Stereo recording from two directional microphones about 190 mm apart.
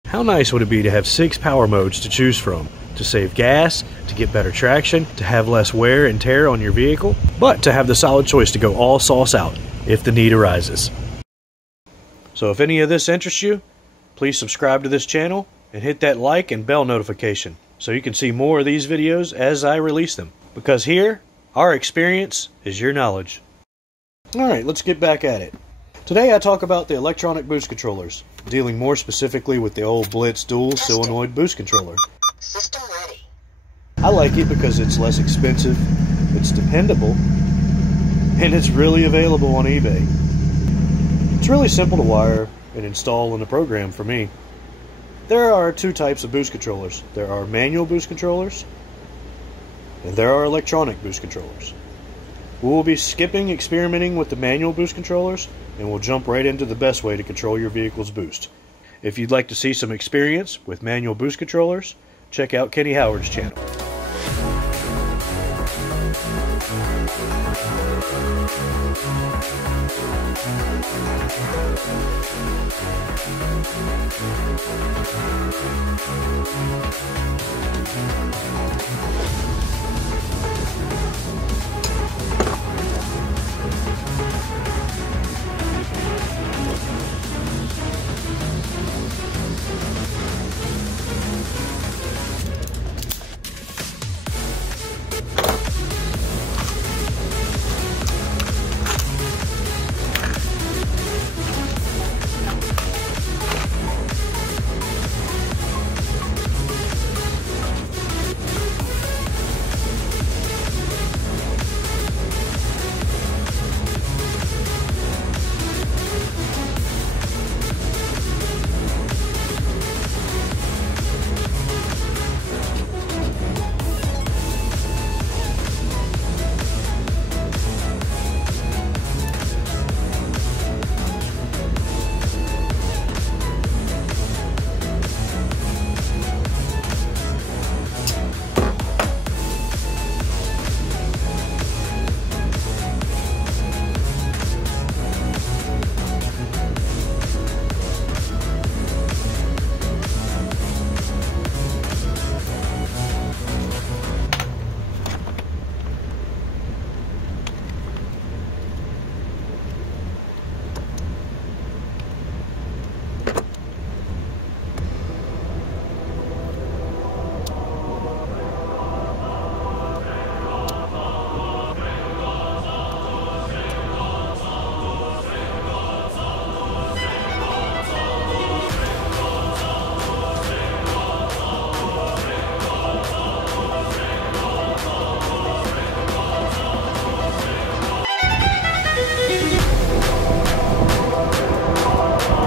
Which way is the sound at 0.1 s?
Centre (ahead or behind).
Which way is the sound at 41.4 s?
15° left (ahead or behind).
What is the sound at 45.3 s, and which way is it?
Speech, 15° left (ahead or behind).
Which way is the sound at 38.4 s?
10° left (ahead or behind).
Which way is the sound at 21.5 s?
Centre (ahead or behind).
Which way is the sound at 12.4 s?
5° left (ahead or behind).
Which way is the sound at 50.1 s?
15° left (ahead or behind).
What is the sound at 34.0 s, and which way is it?
Speech, 15° left (ahead or behind).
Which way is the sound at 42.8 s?
15° left (ahead or behind).